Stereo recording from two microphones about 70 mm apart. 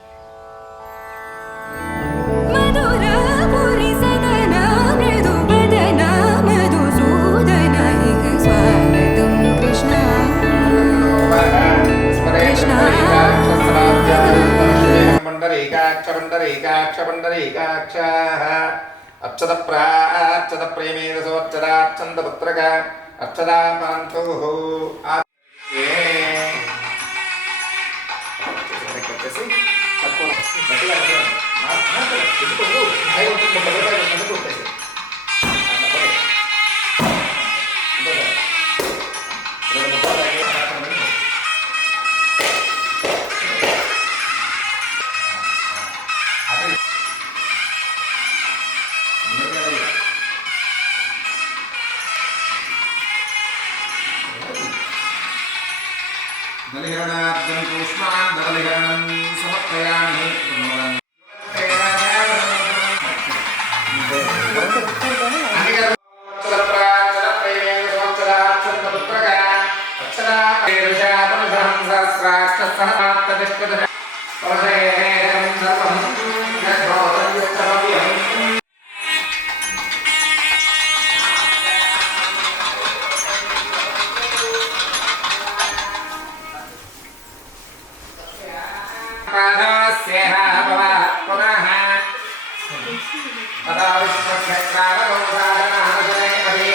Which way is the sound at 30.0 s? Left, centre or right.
Centre.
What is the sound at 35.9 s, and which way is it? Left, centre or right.
Music, centre.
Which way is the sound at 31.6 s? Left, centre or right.
Centre.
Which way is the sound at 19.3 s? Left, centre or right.
Centre.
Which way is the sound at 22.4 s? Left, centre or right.
Centre.